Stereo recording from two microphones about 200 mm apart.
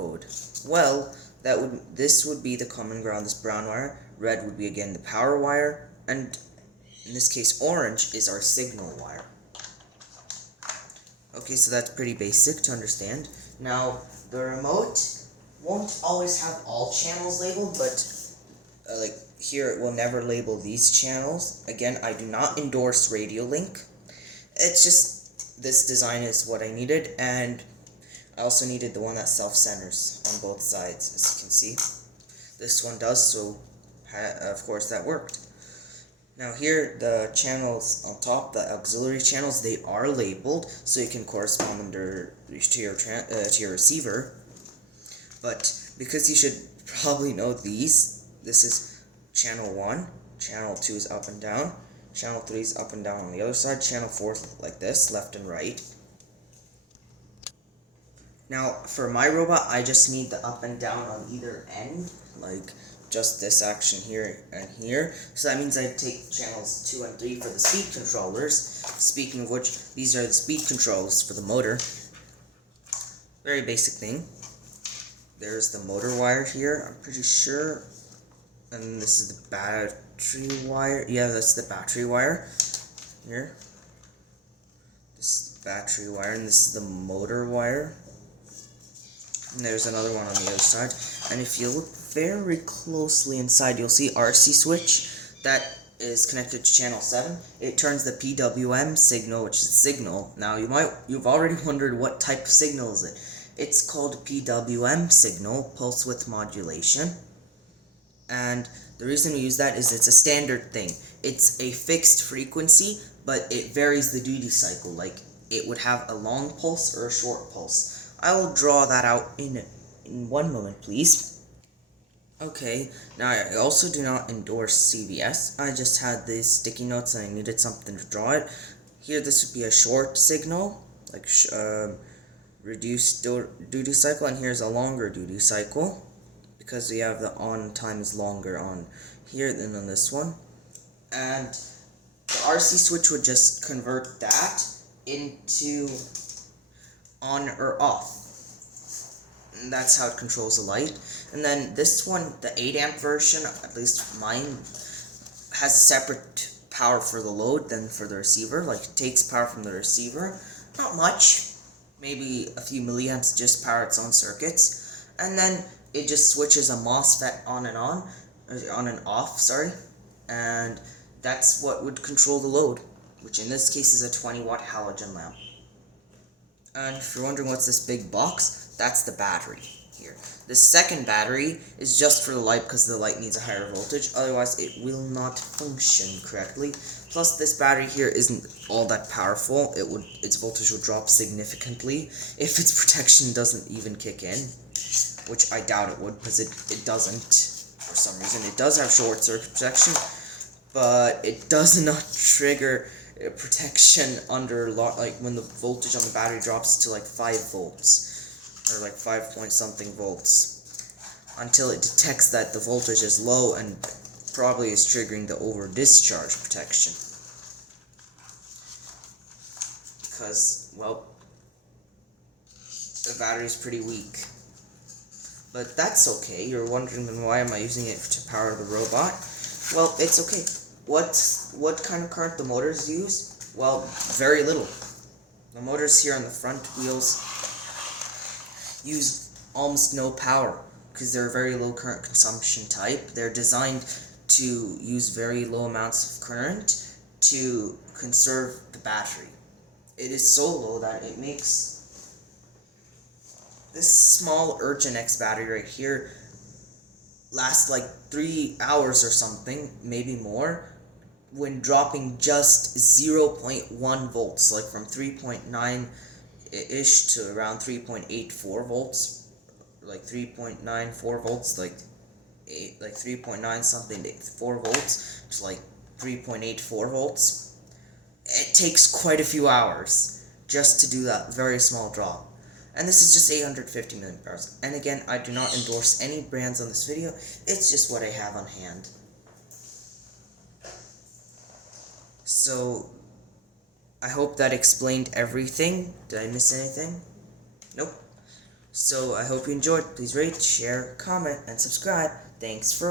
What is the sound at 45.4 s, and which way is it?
Speech, 60° right (ahead or behind).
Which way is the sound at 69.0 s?
70° right (ahead or behind).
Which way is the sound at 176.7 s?
60° right (ahead or behind).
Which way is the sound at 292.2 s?
60° right (ahead or behind).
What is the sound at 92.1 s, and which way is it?
Speech, 50° right (ahead or behind).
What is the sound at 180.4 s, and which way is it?
Speech, 55° right (ahead or behind).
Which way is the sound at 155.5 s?
60° right (ahead or behind).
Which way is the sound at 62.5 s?
55° right (ahead or behind).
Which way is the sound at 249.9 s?
60° right (ahead or behind).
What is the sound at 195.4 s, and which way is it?
Speech, 70° right (ahead or behind).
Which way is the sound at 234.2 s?
55° right (ahead or behind).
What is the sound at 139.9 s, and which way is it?
Speech, 60° right (ahead or behind).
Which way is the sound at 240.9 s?
70° right (ahead or behind).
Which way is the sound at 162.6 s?
55° right (ahead or behind).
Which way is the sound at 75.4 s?
70° right (ahead or behind).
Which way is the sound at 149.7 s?
65° right (ahead or behind).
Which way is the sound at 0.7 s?
55° right (ahead or behind).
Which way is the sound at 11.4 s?
65° right (ahead or behind).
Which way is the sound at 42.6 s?
60° right (ahead or behind).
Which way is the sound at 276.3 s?
55° right (ahead or behind).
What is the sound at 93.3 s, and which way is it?
Speech, 40° right (ahead or behind).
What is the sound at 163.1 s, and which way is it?
Speech, 60° right (ahead or behind).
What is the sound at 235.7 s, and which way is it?
Speech, 70° right (ahead or behind).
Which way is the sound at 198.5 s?
75° right (ahead or behind).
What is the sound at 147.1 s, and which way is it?
Speech, 65° right (ahead or behind).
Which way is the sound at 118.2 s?
70° right (ahead or behind).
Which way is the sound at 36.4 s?
55° right (ahead or behind).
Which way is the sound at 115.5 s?
65° right (ahead or behind).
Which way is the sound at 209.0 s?
65° right (ahead or behind).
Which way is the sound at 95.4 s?
70° right (ahead or behind).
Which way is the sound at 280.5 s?
65° right (ahead or behind).